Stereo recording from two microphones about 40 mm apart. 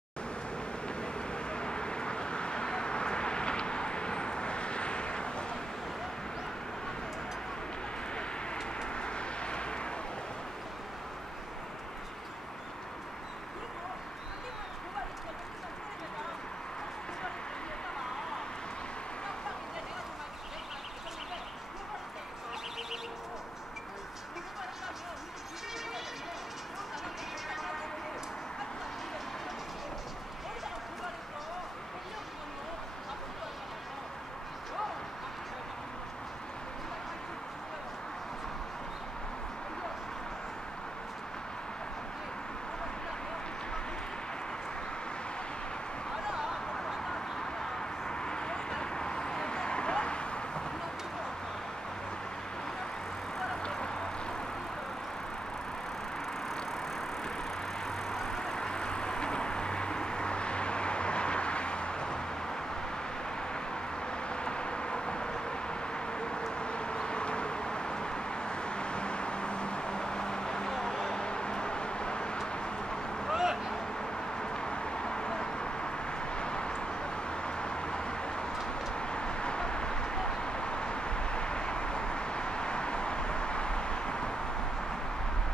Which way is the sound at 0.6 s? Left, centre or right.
Left.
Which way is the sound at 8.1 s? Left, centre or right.
Left.